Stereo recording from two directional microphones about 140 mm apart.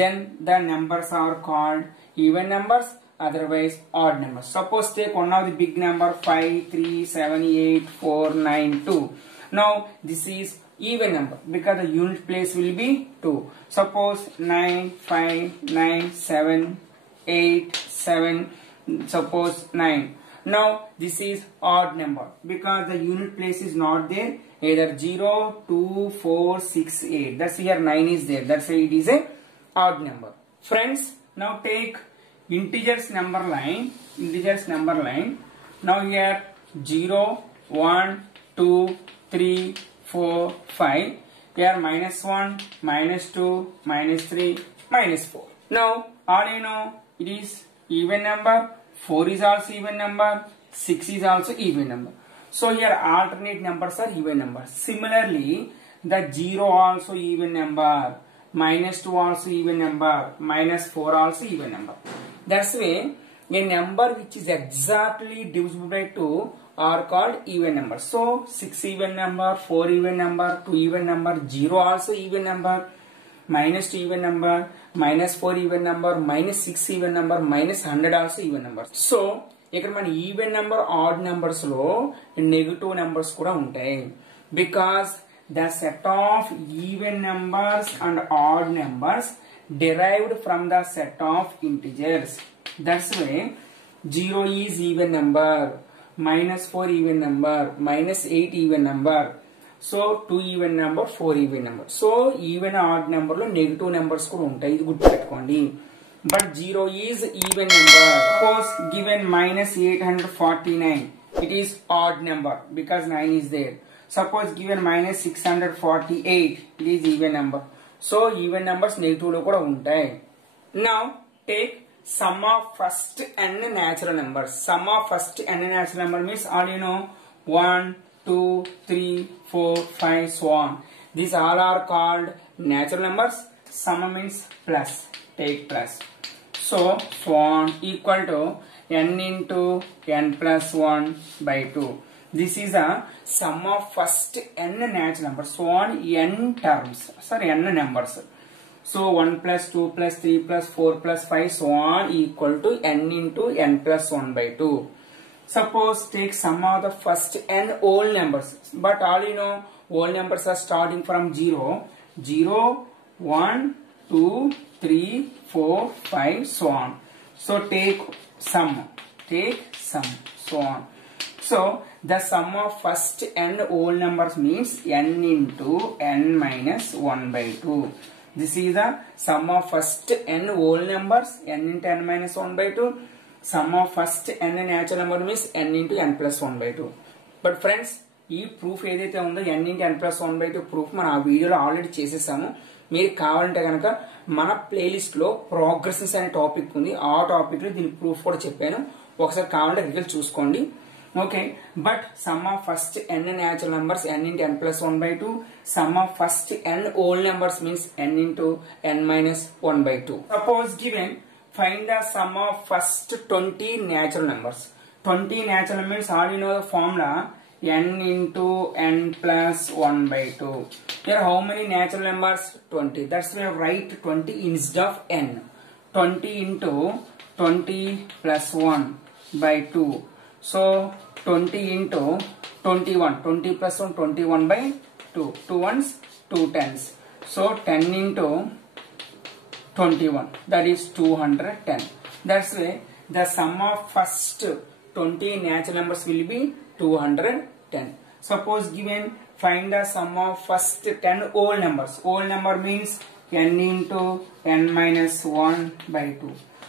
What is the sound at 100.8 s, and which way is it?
Speech, 35° left (ahead or behind).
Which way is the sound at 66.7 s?
30° left (ahead or behind).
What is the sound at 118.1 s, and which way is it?
Speech, 30° left (ahead or behind).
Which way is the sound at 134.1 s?
20° left (ahead or behind).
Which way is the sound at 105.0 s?
Centre (ahead or behind).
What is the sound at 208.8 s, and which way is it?
Speech, 35° left (ahead or behind).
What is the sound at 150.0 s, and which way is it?
Speech, 30° left (ahead or behind).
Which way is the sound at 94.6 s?
40° left (ahead or behind).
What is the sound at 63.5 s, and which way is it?
Speech, 35° left (ahead or behind).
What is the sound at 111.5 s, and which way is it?
Speech, 30° left (ahead or behind).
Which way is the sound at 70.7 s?
30° left (ahead or behind).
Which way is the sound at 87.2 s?
25° left (ahead or behind).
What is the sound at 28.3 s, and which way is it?
Speech, centre (ahead or behind).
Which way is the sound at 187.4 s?
35° left (ahead or behind).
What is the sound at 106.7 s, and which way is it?
Speech, 40° left (ahead or behind).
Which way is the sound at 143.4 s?
40° left (ahead or behind).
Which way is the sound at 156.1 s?
25° left (ahead or behind).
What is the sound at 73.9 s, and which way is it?
Speech, 35° left (ahead or behind).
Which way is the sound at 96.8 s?
35° left (ahead or behind).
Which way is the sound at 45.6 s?
30° left (ahead or behind).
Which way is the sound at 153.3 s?
20° left (ahead or behind).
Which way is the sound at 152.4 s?
35° left (ahead or behind).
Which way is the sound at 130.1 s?
30° left (ahead or behind).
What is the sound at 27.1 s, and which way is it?
A woman's voice, 15° left (ahead or behind).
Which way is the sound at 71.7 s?
40° left (ahead or behind).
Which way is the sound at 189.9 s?
30° left (ahead or behind).